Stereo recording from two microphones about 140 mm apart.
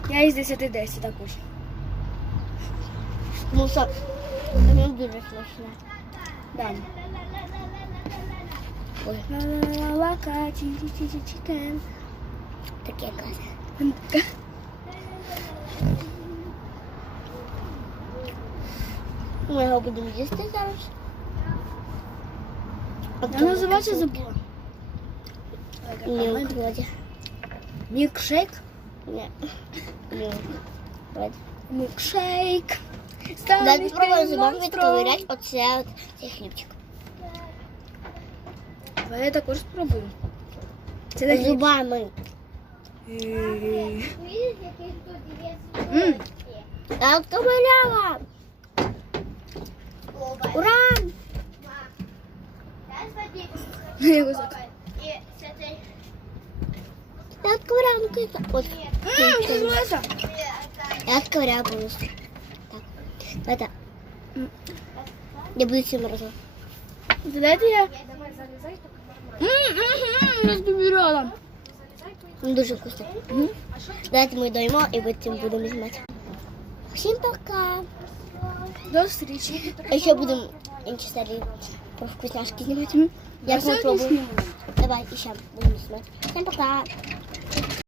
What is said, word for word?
Я із десяти десять також. Ну, це не дуже смачне. Да. Ой. Ла-ла-ла-ла-ка, чи-чи-чи-чи-кен. Таке каза. Ми його будемо їсти зараз. Я називається забула. Мілк вроді. Мілкшейк? Ні. Мілк. Вроді. Мілкшейк. Дай спробуємо зубами відковиряти оце от цей хлібчик. Давай я також спробую. Це не зубами. Ммм. Я відковиряла. Ура! Я його закрив. Я отковыряла, ну как вот. Я отковыряла полностью. Так, это. Я буду всем разом. Дайте я. Разбирала. Дуже вкусно. Давайте ми доїмо і потім будемо знімати. Всім пока. До зустрічі. А ще будемо інші серії про вкусняшки знімати. Я попробую. Давай, еще будем смотреть. Всем пока.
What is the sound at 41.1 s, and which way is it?
A woman's voice, 20° left (ahead or behind).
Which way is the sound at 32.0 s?
25° left (ahead or behind).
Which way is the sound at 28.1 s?
25° left (ahead or behind).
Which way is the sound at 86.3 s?
40° left (ahead or behind).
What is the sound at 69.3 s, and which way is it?
A woman's voice, 35° left (ahead or behind).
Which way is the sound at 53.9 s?
25° left (ahead or behind).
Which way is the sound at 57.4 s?
30° left (ahead or behind).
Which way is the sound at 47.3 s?
30° left (ahead or behind).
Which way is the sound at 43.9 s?
20° left (ahead or behind).